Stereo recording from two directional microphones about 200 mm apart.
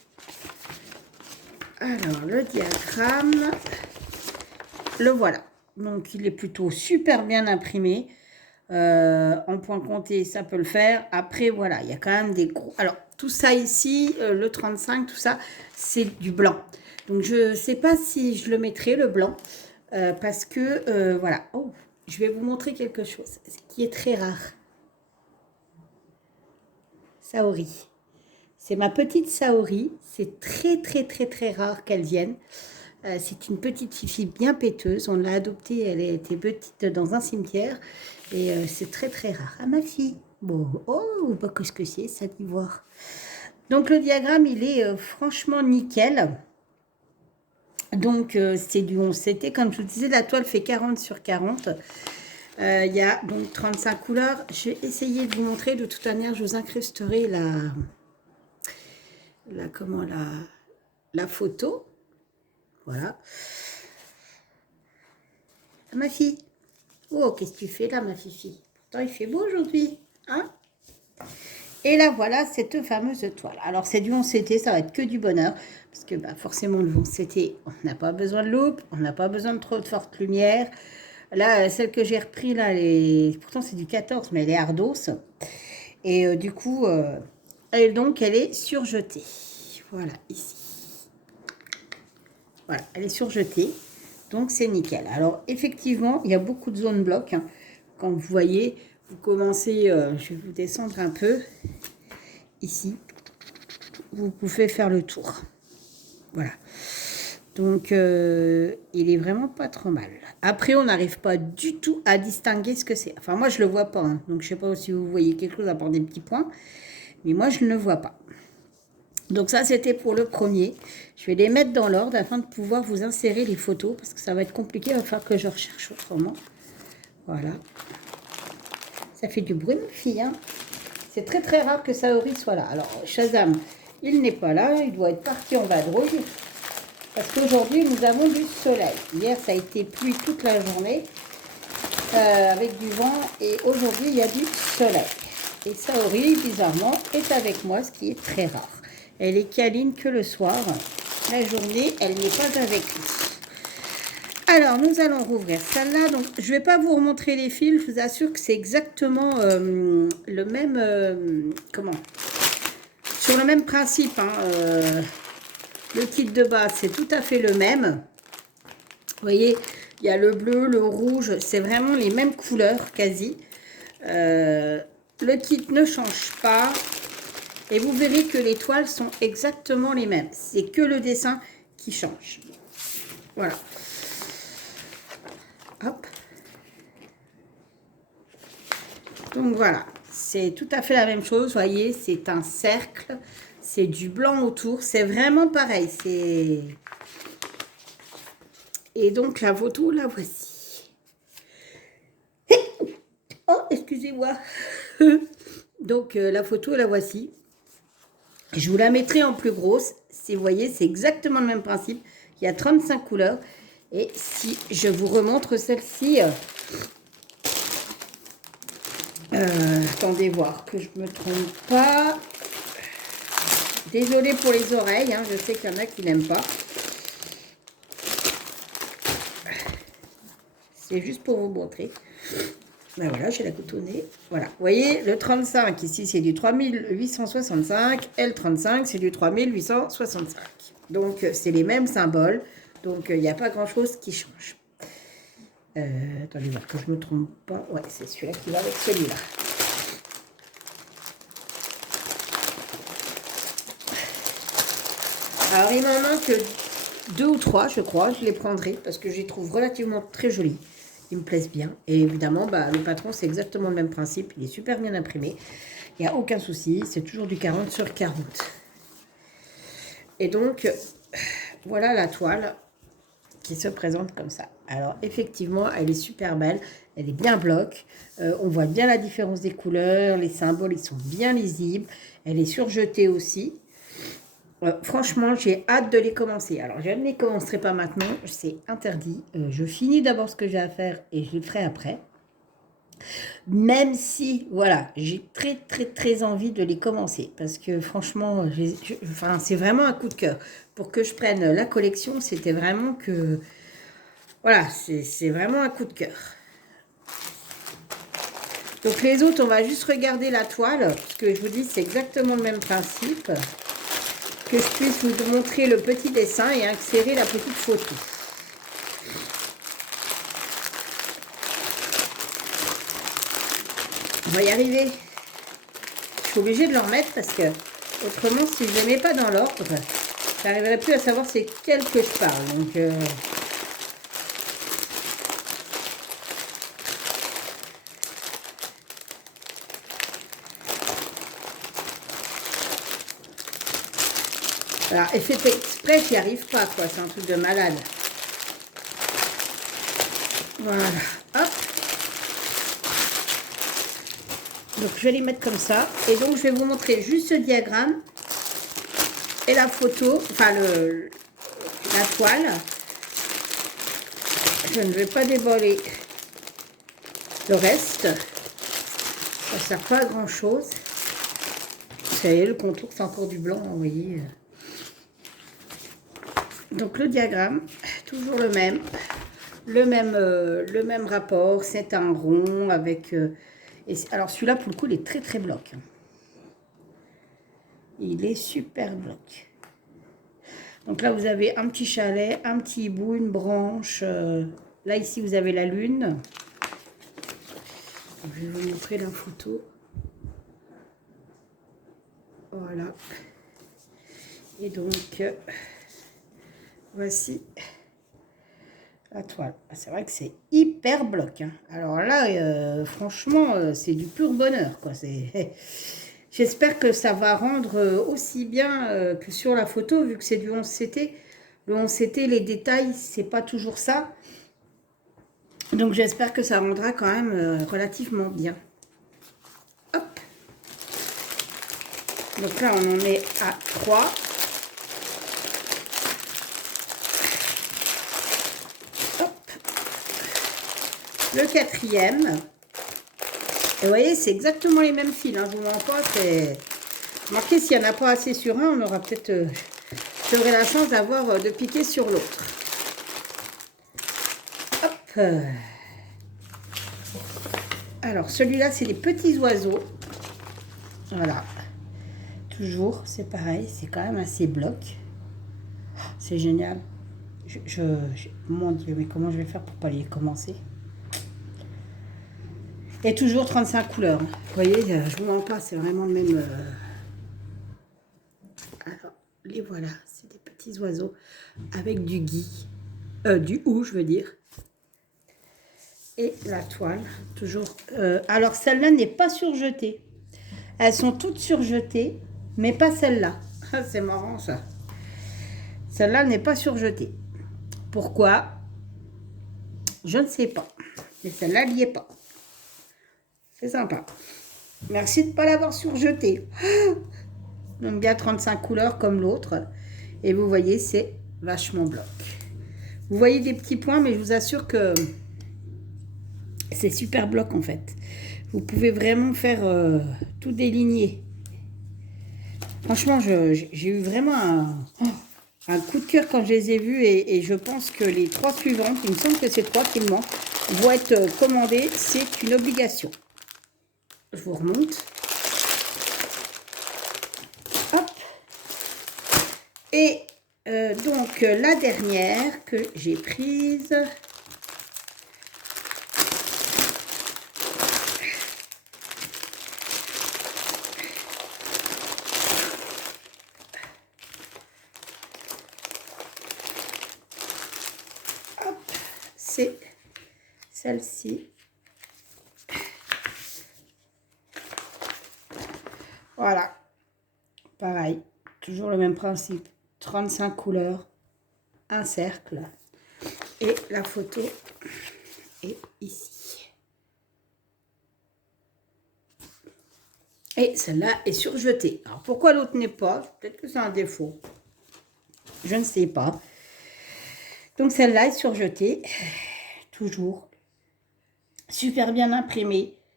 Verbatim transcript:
Alors, le diagramme, le voilà. Donc, il est plutôt super bien imprimé. Euh, en point compté, ça peut le faire. Après, voilà, il y a quand même des gros... Alors, tout ça ici, euh, le trente-cinq, tout ça, c'est du blanc. Donc, je ne sais pas si je le mettrai, le blanc, euh, parce que, euh, voilà. Oh, je vais vous montrer quelque chose qui est très rare. Saori. C'est ma petite Saori. C'est très, très, très, très rare qu'elle vienne. Euh, c'est une petite fifi bien péteuse. On l'a adoptée, elle était petite dans un cimetière. Et euh, c'est très, très rare. Ah, ma fille. Bon, oh, bah, qu'est-ce que c'est, ça d'ivoire. Donc, le diagramme, il est euh, franchement nickel. Donc, euh, c'est du onze C T. Comme je vous disais, la toile fait quarante sur quarante. Il euh, y a donc trente-cinq couleurs. Je vais essayer de vous montrer. De toute manière, je vous incrusterai la, la, comment, la, la photo. Voilà. Ah, ma fille. Oh, qu'est-ce que tu fais là, ma fifi? Pourtant, il fait beau aujourd'hui. Hein? Et là, voilà cette fameuse toile. Alors, c'est du onze C T, ça va être que du bonheur. Parce que bah, forcément, le onze C T, on n'a pas besoin de loupe, on n'a pas besoin de trop de forte lumière. Là, celle que j'ai repris, là, elle est... pourtant, c'est du quatorze, mais elle est ardos. Et euh, du coup, euh, elle, donc, elle est surjetée. Voilà, ici. Voilà, elle est surjetée. Donc, c'est nickel. Alors, effectivement, il y a beaucoup de zones blocs. Hein. Quand vous voyez, vous commencez, euh, je vais vous descendre un peu. Ici, vous pouvez faire le tour. Voilà. Donc, euh, il est vraiment pas trop mal. Après, on n'arrive pas du tout à distinguer ce que c'est. Enfin, moi, je ne le vois pas. Hein. Donc, je ne sais pas si vous voyez quelque chose à part des petits points. Mais moi, je ne le vois pas. Donc, ça, c'était pour le premier. Je vais les mettre dans l'ordre afin de pouvoir vous insérer les photos. Parce que ça va être compliqué. Il va falloir que je recherche autrement. Voilà. Ça fait du bruit, ma fille. Hein. C'est très, très rare que Saori soit là. Alors, Shazam, il n'est pas là. Il doit être parti en vadrouille. Parce qu'aujourd'hui, nous avons du soleil. Hier, ça a été pluie toute la journée euh, avec du vent. Et aujourd'hui, il y a du soleil. Et Saori, bizarrement, est avec moi, ce qui est très rare. Elle est câline que le soir. La journée, elle n'est pas avec nous. Alors, nous allons rouvrir celle-là. Donc, je ne vais pas vous remontrer les fils. Je vous assure que c'est exactement euh, le même... Euh, comment sur le même principe, hein, euh, le kit de base, c'est tout à fait le même. Vous voyez, il y a le bleu, le rouge, c'est vraiment les mêmes couleurs quasi. Euh, le kit ne change pas. Et vous verrez que les toiles sont exactement les mêmes. C'est que le dessin qui change. Voilà. Hop. Donc voilà, c'est tout à fait la même chose. Vous voyez, c'est un cercle. C'est du blanc autour. C'est vraiment pareil. C'est... Et donc la photo, la voici. Oh, excusez-moi. Donc euh, la photo, la voici. Je vous la mettrai en plus grosse. Si vous voyez, c'est exactement le même principe. Il y a trente-cinq couleurs. Et si je vous remontre celle-ci, euh, attendez voir que je ne me trompe pas. Désolée pour les oreilles, hein, je sais qu'il y en a qui n'aiment pas. C'est juste pour vous montrer. Ben voilà, j'ai la coutonnée. Voilà, vous voyez, le trente-cinq, ici, c'est du trois mille huit cent soixante-cinq. Et le trente-cinq, c'est du trois mille huit cent soixante-cinq. Donc, c'est les mêmes symboles. Donc, il n'y a pas grand-chose qui change. Euh, attendez, voir que je ne me trompe pas. Ouais, c'est celui-là qui va avec celui-là. Alors, il m'en manque deux ou trois, je crois. Je les prendrai parce que je les trouve relativement très jolis. Ils me plaisent bien. Et évidemment, bah, le patron, c'est exactement le même principe. Il est super bien imprimé. Il n'y a aucun souci. C'est toujours du quarante sur quarante. Et donc, voilà la toile qui se présente comme ça. Alors, effectivement, elle est super belle. Elle est bien bloc. Euh, on voit bien la différence des couleurs. Les symboles, ils sont bien lisibles. Elle est surjetée aussi. Euh, franchement, j'ai hâte de les commencer. Alors, je ne les commencerai pas maintenant, c'est interdit. Euh, je finis d'abord ce que j'ai à faire et je le ferai après. Même si, voilà, j'ai très, très, très envie de les commencer. Parce que franchement, je, enfin, c'est vraiment un coup de cœur. Pour que je prenne la collection, c'était vraiment que... Voilà, c'est vraiment un coup de cœur. Donc les autres, on va juste regarder la toile, parce que je vous dis, c'est exactement le même principe. Que je puisse vous montrer le petit dessin et insérer la petite photo. On va y arriver. Je suis obligée de le remettre parce que, autrement, si je ne les mets pas dans l'ordre, je n'arriverai plus à savoir c'est quel que je parle. Donc, euh... alors, effet exprès, j'y arrive pas, quoi. C'est un truc de malade. Voilà. Hop. Donc, je vais les mettre comme ça. Et donc, je vais vous montrer juste ce diagramme et la photo, enfin, le, la toile. Je ne vais pas déballer le reste. Ça ne sert pas à grand-chose. Vous savez, le contour, c'est encore du blanc, vous voyez. Donc le diagramme, toujours le même, le même, euh, le même rapport, c'est un rond avec... Euh, et alors celui-là, pour le coup, il est très très bloc. Il est super bloc. Donc là, vous avez un petit chalet, un petit hibou, une branche. Euh, là, ici, vous avez la lune. Je vais vous montrer la photo. Voilà. Et donc... Euh, voici la toile. C'est vrai que c'est hyper bloc. Hein. Alors là, euh, franchement, euh, c'est du pur bonheur, quoi. J'espère que ça va rendre aussi bien euh, que sur la photo, vu que c'est du onze C T. Le onze C T, les détails, c'est pas toujours ça. Donc j'espère que ça rendra quand même euh, relativement bien. Hop. Donc là, on en est à trois. Le quatrième, et vous voyez, c'est exactement les mêmes fils, hein, je vous mens pas, c'est... Remarquez, s'il n'y en a pas assez sur un, on aura peut-être... Euh, j'aurai la chance d'avoir euh, de piquer sur l'autre. Hop. Alors, celui-là, c'est des petits oiseaux. Voilà. Toujours, c'est pareil, c'est quand même assez bloc. Oh, c'est génial. Je, je, je... Mon Dieu, mais comment je vais faire pour pas les commencer ? Et toujours trente-cinq couleurs. Vous voyez, je vous mens pas, c'est vraiment le même. Euh... Alors, les voilà, c'est des petits oiseaux avec du gui, euh, du hou, je veux dire. Et la toile, toujours. Euh, alors, celle-là n'est pas surjetée. Elles sont toutes surjetées, mais pas celle-là. C'est marrant, ça. Celle-là n'est pas surjetée. Pourquoi? Je ne sais pas. Mais celle-là, n'y est pas. C'est sympa. Merci de ne pas l'avoir surjeté. Donc bien trente-cinq couleurs comme l'autre. Et vous voyez, c'est vachement bloc. Vous voyez des petits points, mais je vous assure que c'est super bloc en fait. Vous pouvez vraiment faire euh, tout déligner. Franchement, j'ai eu vraiment un, un coup de cœur quand je les ai vus. Et, et je pense que les trois suivantes, il me semble que c'est trois qui me manquent, vont être commandées. C'est une obligation. Je vous remonte. Hop. Et euh, donc, la dernière que j'ai prise. Hop. C'est celle-ci. Voilà, pareil, toujours le même principe, trente-cinq couleurs, un cercle, et la photo est ici. Et celle-là est surjetée. Alors pourquoi l'autre n'est pas? Peut-être que c'est un défaut, je ne sais pas. Donc celle-là est surjetée, toujours, super bien imprimée,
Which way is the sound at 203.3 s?
55° right (ahead or behind).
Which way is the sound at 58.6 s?
55° right (ahead or behind).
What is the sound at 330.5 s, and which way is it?
Speech, 50° right (ahead or behind).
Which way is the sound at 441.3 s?
50° right (ahead or behind).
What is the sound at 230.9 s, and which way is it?
Speech, 50° right (ahead or behind).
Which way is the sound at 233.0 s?
50° right (ahead or behind).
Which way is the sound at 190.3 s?
45° right (ahead or behind).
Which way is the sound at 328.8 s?
55° right (ahead or behind).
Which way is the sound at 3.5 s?
45° right (ahead or behind).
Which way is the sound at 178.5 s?
55° right (ahead or behind).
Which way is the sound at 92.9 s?
45° right (ahead or behind).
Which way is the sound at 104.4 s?
55° right (ahead or behind).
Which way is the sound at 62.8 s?
50° right (ahead or behind).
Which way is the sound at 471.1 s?
35° right (ahead or behind).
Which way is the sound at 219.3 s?
50° right (ahead or behind).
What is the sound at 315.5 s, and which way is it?
Speech, 55° right (ahead or behind).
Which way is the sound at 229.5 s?
55° right (ahead or behind).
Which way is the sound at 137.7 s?
45° right (ahead or behind).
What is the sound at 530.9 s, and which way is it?
Speech, 50° right (ahead or behind).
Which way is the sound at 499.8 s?
50° right (ahead or behind).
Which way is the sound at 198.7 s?
55° right (ahead or behind).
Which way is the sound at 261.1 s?
50° right (ahead or behind).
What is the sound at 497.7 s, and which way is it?
Whispering, 50° right (ahead or behind).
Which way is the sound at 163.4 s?
45° right (ahead or behind).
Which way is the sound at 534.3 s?
55° right (ahead or behind).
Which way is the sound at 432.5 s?
45° right (ahead or behind).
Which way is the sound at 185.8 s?
50° right (ahead or behind).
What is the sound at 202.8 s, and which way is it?
Cough, 50° right (ahead or behind).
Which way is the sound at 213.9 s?
50° right (ahead or behind).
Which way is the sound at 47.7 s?
40° right (ahead or behind).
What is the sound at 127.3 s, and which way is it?
Speech, 60° right (ahead or behind).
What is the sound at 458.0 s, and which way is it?
Speech, 50° right (ahead or behind).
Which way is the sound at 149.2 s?
55° right (ahead or behind).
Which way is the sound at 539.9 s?
50° right (ahead or behind).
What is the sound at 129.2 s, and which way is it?
Speech, 50° right (ahead or behind).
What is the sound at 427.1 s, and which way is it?
Speech, 50° right (ahead or behind).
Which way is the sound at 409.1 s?
40° right (ahead or behind).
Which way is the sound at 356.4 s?
55° right (ahead or behind).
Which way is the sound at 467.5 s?
35° right (ahead or behind).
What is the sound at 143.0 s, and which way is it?
Speech, 55° right (ahead or behind).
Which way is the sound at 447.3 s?
50° right (ahead or behind).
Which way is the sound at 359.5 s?
55° right (ahead or behind).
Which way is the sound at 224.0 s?
50° right (ahead or behind).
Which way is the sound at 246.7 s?
50° right (ahead or behind).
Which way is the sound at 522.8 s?
50° right (ahead or behind).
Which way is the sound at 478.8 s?
60° right (ahead or behind).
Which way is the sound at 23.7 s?
55° right (ahead or behind).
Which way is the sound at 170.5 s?
50° right (ahead or behind).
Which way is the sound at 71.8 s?
45° right (ahead or behind).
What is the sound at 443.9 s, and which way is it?
Speech, 45° right (ahead or behind).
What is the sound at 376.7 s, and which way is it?
Speech, 50° right (ahead or behind).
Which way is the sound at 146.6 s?
45° right (ahead or behind).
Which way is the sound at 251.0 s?
15° right (ahead or behind).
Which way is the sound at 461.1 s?
40° right (ahead or behind).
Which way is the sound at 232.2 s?
55° right (ahead or behind).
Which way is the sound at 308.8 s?
50° right (ahead or behind).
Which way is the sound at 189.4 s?
55° right (ahead or behind).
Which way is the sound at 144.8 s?
45° right (ahead or behind).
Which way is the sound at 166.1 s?
50° right (ahead or behind).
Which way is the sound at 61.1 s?
55° right (ahead or behind).